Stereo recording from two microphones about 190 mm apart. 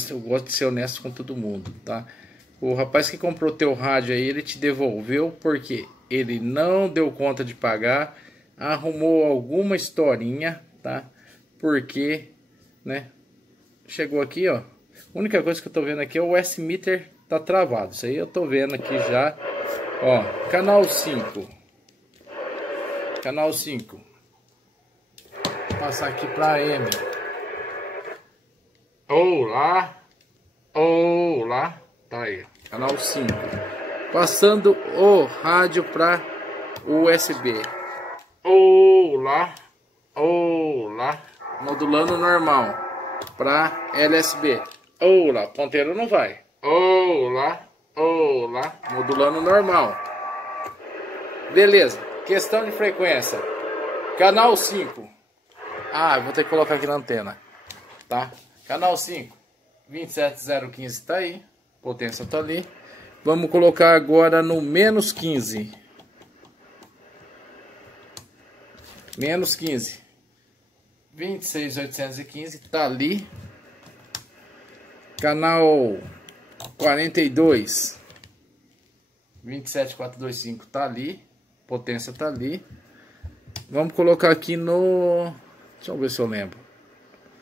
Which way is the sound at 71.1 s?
10° right (ahead or behind).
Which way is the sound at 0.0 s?
5° right (ahead or behind).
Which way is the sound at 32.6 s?
20° right (ahead or behind).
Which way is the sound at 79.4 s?
10° right (ahead or behind).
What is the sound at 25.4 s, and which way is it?
Music, 15° right (ahead or behind).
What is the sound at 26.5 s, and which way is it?
Speech, 10° right (ahead or behind).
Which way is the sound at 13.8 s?
5° right (ahead or behind).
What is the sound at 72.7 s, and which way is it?
Speech, 20° right (ahead or behind).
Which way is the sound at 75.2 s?
15° right (ahead or behind).